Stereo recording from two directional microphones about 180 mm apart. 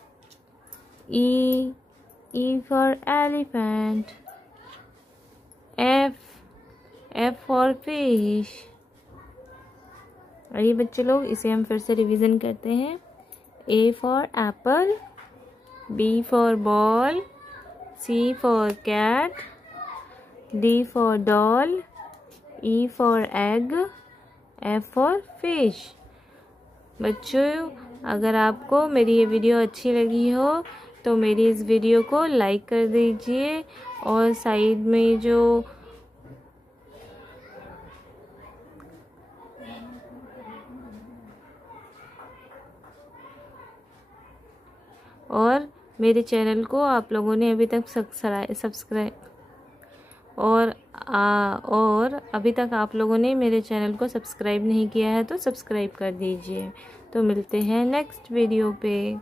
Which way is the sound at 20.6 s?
15° left (ahead or behind).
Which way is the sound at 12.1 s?
35° left (ahead or behind).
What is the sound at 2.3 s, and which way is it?
Speech, 15° left (ahead or behind).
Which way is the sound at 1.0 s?
10° left (ahead or behind).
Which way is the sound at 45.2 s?
Centre (ahead or behind).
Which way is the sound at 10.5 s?
10° left (ahead or behind).